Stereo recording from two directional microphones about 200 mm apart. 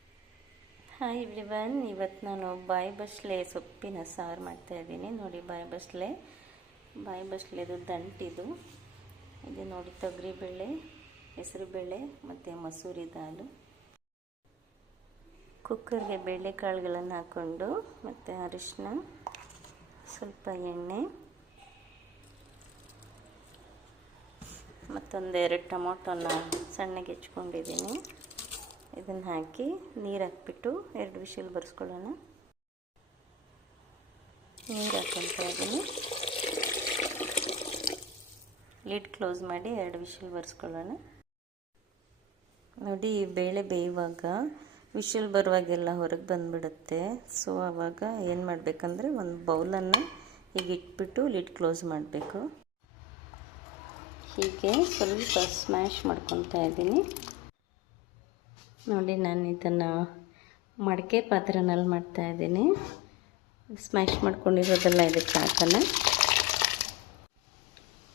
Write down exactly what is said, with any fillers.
Hi everyone, ಇವತ್ತು ನಾನು ಬಾಯಿ ಬಸ್ಲೆ ಸೊಪ್ಪಿನ ಸಾರು ಮಾಡ್ತಾಯಿದ್ದೀನಿ. ನೋಡಿ, ಬಾಯಿ ಬಸ್ಲೆ ಬಾಯಿ ಬಸ್ಲೆದು ದಂಟಿದು ಇದು ನೋಡಿ. ತೊಗರಿಬೇಳೆ, ಹೆಸರುಬೇಳೆ ಮತ್ತು ಮಸೂರಿ ದಾಲು. ಕುಕ್ಕರ್ಗೆ ಬೇಳೆಕಾಳುಗಳನ್ನು ಹಾಕ್ಕೊಂಡು ಮತ್ತು ಅರಿಶಿನ, ಸ್ವಲ್ಪ ಎಣ್ಣೆ, ಮತ್ತೊಂದೆರಡು ಟೊಮೊಟೊನ ಸಣ್ಣಗೆ ಹೆಚ್ಕೊಂಡಿದ್ದೀನಿ. ಇದನ್ನು ಹಾಕಿ ನೀರು ಹಾಕ್ಬಿಟ್ಟು ಎರಡು ವಿಷಲ್ ಬರ್ಸ್ಕೊಳ್ಳೋಣ. ನೀರು ಹಾಕ್ಕೊಳ್ತಾ ಇದ್ದೀನಿ. ಲಿಡ್ ಕ್ಲೋಸ್ ಮಾಡಿ ಎರಡು ವಿಷಲ್ ಬರ್ಸ್ಕೊಳ್ಳೋಣ. ನೋಡಿ, ಬೇಳೆ ಬೇಯುವಾಗ ವಿಷಲ್ ಬರುವಾಗೆಲ್ಲ ಹೊರಗೆ ಬಂದುಬಿಡುತ್ತೆ. ಸೊ ಆವಾಗ ಏನು ಮಾಡಬೇಕಂದ್ರೆ ಒಂದು ಬೌಲನ್ನು ಹೀಗೆ ಇಟ್ಬಿಟ್ಟು ಲಿಡ್ ಕ್ಲೋಸ್ ಮಾಡಬೇಕು. ಹೀಗೆ ಸ್ವಲ್ಪ ಸ್ಮ್ಯಾಶ್ ಮಾಡ್ಕೊತಾ ಇದ್ದೀನಿ. ನೋಡಿ, ನಾನು ಇದನ್ನು ಮಡಿಕೆ ಪಾತ್ರೆನಲ್ಲಿ ಮಾಡ್ತಾಯಿದ್ದೀನಿ. ಸ್ಮ್ಯಾಶ್ ಮಾಡ್ಕೊಂಡಿರೋದೆಲ್ಲ ಇದಕ್ಕೆ ಹಾಕೋಣ.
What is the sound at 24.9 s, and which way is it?
Speech, 5° right (ahead or behind).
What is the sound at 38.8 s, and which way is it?
Speech, 10° right (ahead or behind).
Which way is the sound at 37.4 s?
30° left (ahead or behind).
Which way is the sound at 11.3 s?
10° right (ahead or behind).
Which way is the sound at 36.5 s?
45° left (ahead or behind).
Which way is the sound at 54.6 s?
15° right (ahead or behind).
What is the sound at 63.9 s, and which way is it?
A woman's voice, 5° right (ahead or behind).